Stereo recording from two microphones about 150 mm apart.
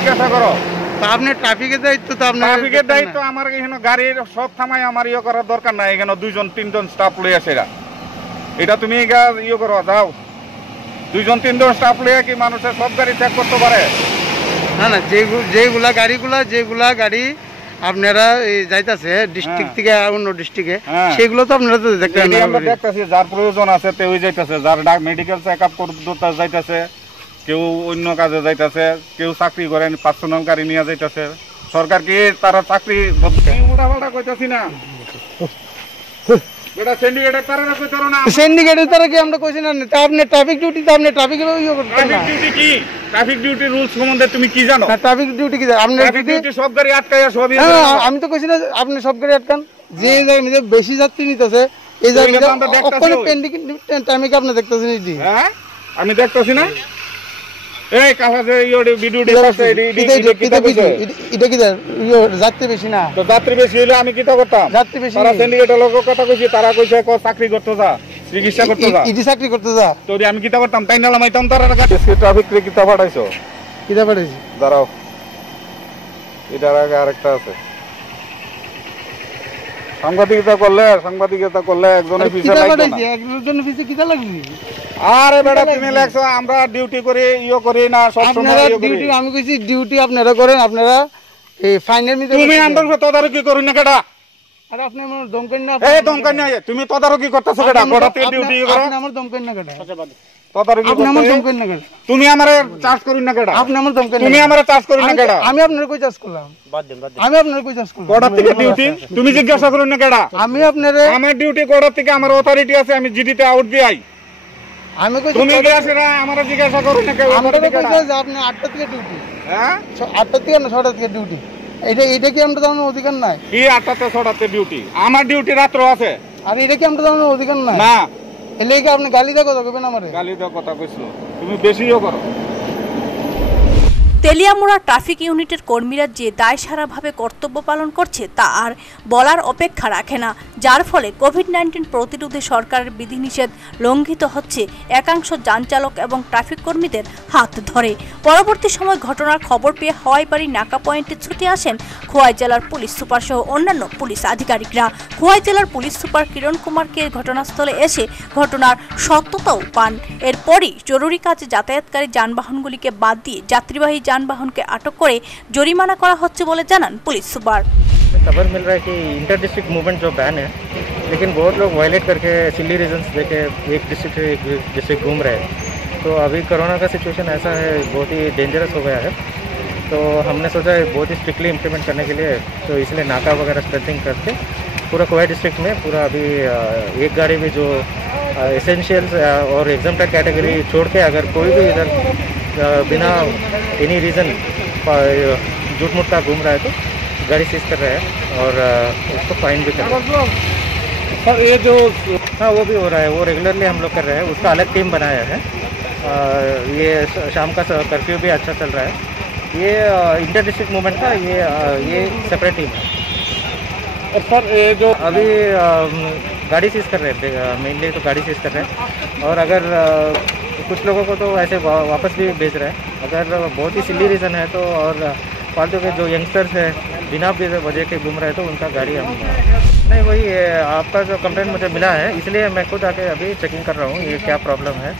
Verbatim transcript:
জিজ্ঞাসা করো আপনি ট্রাফিকের দায়িত্ব তো আপনার ট্রাফিকের দায়িত্ব আমার এখানে গাড়ির সব থামাই আমার ইয়ে করার দরকার নাই এখানে দুইজন তিনজন স্টাফ লই আছে এরা এটা তুমি ইয়ে করো যাও দুইজন তিনজন স্টাফ লইয়া কি মানুষের সব গাড়ি চেক করতে পারে না না যেগুলা গাড়িগুলা যেগুলা গাড়ি আপনারা যাইতাছে ডিস্ট্রিক্ট থেকে অন্য ডিস্ট্রিক্টে সেগুলো তো আপনারা দেখতেছি যার প্রয়োজন আছে তেই যাইতেছে যার মেডিকেল চেক আপ করতে যাইতেছে কেউ অন্য কাজে যাইতেছে কেউ চাকরি করেন পার্সোনাল গাড়ি নিয়ে যাইতেছে সরকার কি তারা চাকরি উল্টা পাল্টা কইতাছি না এটা সিন্ডিকেটের তারা কইতারো না সিন্ডিকেটের তারা কি আমরা কইছি না আপনি ট্রাফিক ডিউটি তো আপনি ট্রাফিকের ইয়ে করতে না ট্রাফিক ডিউটি কি ট্রাফিক ডিউটি রুলস সম্বন্ধে তুমি কি জানো ট্রাফিক ডিউটি কি আপনি ট্রাফিক ডিউটি সব গাড়ি আটকায়া সবই আমি তো কইছি না আপনি সব গাড়ি আটকান যে যে বেশি যাত্রী নিতেছে এই জায়গাটা আমরা দেখতাছি কোন পেন্ডিং টাইমে কি আপনি দেখতেছেন জি হ্যাঁ আমি দেখতাছি না এই কাছে ইওডি ভিডিও দিতেছে এটা এটা কি যাত্রী বেশি না তো যাত্রী বেশি হইলে আমি কি তো করতাম যাত্রী বেশি তারা সিন্ডিকেটের লোক কথা কইছি তারা কইছে কো চাকরি করতে যা চিকিৎসা করতে যা ইডি চাকরি করতে যা তো আমি কি তো করতাম তাই না লামাইতাম তারা এসকে ট্রাফিক রে কি তা পাঠাইছো কি তা পাঠাইছি দাঁড়াও এটার আগে আরেকটা আছে সাংবাদিকতা করলে সাংবাদিকতা করলে একজনের পিছে লাগবে না একজনের পিছে কিটা লাগবে আরে বেটা তুমি লাগছো আমরা ডিউটি করি ইও করি না সব সময় ইও করি ডিউটি আমি কইছি ডিউটি আপনারা করেন আপনারা এই ফাইনের মধ্যে তুমি আন্দোলন তদারকি করি না কেডা আরে আপনি আমার দমকান না এই দমকান না তুমি তদারকি করতেছো কেডা বড়তে ডিউটি করো আপনি আমার দমকান না কেডা আচ্ছা বাদ তদারকি আপনি আমার দমকান না কেডা তুমি আমারে চার্জ করি না কেডা আপনি আমার দমকান তুমি আমারে চার্জ করি না কেডা আমি আপনার কই চার্জ করলাম বাদ দেন বাদ দেন আমি আপনার কই চার্জ করলাম বড় থেকে ডিউটি তুমি জিজ্ঞাসা করুন না কেডা আমি আপনারে আমার ডিউটি কোড থেকে আমার অথরিটি আছে আমি জিডিতে আউট দি আই আমি কই তুমি গেছরা আমারে জিজ্ঞাসা করুন না কেডা আমারে কইছে যে আপনি আটটা থেকে ডিউটি হ্যাঁ আটটা থেকে না ছয়টা থেকে ডিউটি এটা এটা কি আমরা জানার অধিকার নাই কি আটটা থেকে ছয়টা তে ডিউটি আমার ডিউটি রাত্র আছে আর এটা কি আমরা জানার অধিকার নাই না এলে কি আপনি গালি দা কথা কইবেন আমারে গালি দা কথা কইছো তুমি বেশিও করো তেলিয়ামুড়া ট্রাফিক ইউনিটের কর্মীরা যে দায়সারাভাবে কর্তব্য পালন করছে তা আর বলার অপেক্ষা রাখে না যার ফলে কোভিড নাইন্টিন প্রতিরোধে সরকারের বিধিনিষেধ লঙ্ঘিত হচ্ছে একাংশ যানচালক এবং ট্রাফিক কর্মীদের হাত ধরে পরবর্তী সময় ঘটনার খবর পেয়ে হাওয়াইবাড়ি নাকা পয়েন্টে ছুটে আসেন খোয়াই জেলার পুলিশ সুপার সহ অন্যান্য পুলিশ আধিকারিকরা খোয়াই জেলার পুলিশ সুপার কিরণ কুমারকে ঘটনাস্থলে এসে ঘটনার সত্যতাও পান এরপরই জরুরি কাজে যাতায়াতকারী যানবাহনগুলিকে বাদ দিয়ে যাত্রীবাহী যানবাহনকে আটক করে জরিমানা করা হচ্ছে বলে জানান পুলিस सुपर खबर मिल रहा है कि इंटर डिस्ट्रिक्ट मूवमेंट जो बैन है लेकिन बहुत लोग वायलेट करके सिली रीजंस देके एक डिस्ट्रिक्ट से एक डिस्ट्रिक्ट घूम रहे हैं तो अभी कोरोना का सिचुएशन ऐसा है बहुत ही डेंजरस हो गया है तो हमने सोचा है बहुत ही स्ट्रिक्टली इम्प्लीमेंट करने के लिए तो इसलिए नाका वगैरह स्ट्रेंथिंग करके पूरा कोई डिस्ट्रिक्ट में पूरा अभी एक गाड़ी में जो एसेंशियल्स और एग्जाम्पल कैटेगरी छोड़ के अगर कोई भी इधर बिना एनी रीज़न झूठ मूठ का घूम रहा है तो गाड़ी सीज कर रहे हैं और उसको फाइन भी कर रहे हैं सर ये जो हाँ वो भी हो रहा है वो रेगुलरली हम लोग कर रहे हैं उसका अलग टीम बनाया है ये शाम का कर्फ्यू भी अच्छा चल रहा है ये इंटर डिस्ट्रिक्ट मूवमेंट का ये ये सेपरेट टीम है और सर ये जो अभी गाड़ी सीज कर रहे हैं मेनली तो गाड़ी सीज कर रहे हैं और अगर कुछ लोगों को तो ऐसे वापस भी भेज रहे हैं अगर बहुत ही सिली रीज़न है तो और फालतू के जो यंगस्टर्स हैं बिना वजह के घूम रहे हैं तो उनका गाड़ी हम नहीं वही आपका जो कंप्लेंट मुझे मिला है इसलिए मैं खुद आके अभी चेकिंग कर रहा हूँ ये क्या प्रॉब्लम है।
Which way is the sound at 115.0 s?
30° left (ahead or behind).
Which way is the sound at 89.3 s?
35° left (ahead or behind).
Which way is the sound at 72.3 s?
15° left (ahead or behind).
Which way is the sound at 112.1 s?
10° right (ahead or behind).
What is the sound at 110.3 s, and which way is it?
A man's voice, 25° left (ahead or behind).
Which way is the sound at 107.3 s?
25° left (ahead or behind).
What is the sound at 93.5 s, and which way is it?
Speech, 40° right (ahead or behind).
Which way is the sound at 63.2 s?
25° right (ahead or behind).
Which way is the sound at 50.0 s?
45° left (ahead or behind).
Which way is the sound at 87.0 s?
35° left (ahead or behind).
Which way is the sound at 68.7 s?
50° left (ahead or behind).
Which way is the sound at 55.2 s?
25° right (ahead or behind).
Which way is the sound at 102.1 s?
5° left (ahead or behind).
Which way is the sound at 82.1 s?
35° left (ahead or behind).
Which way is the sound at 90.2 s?
25° left (ahead or behind).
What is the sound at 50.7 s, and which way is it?
Speech, 30° left (ahead or behind).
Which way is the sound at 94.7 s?
55° left (ahead or behind).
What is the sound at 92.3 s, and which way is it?
Speech, 5° left (ahead or behind).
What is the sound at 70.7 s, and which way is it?
Speech, 20° left (ahead or behind).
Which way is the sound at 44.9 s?
10° left (ahead or behind).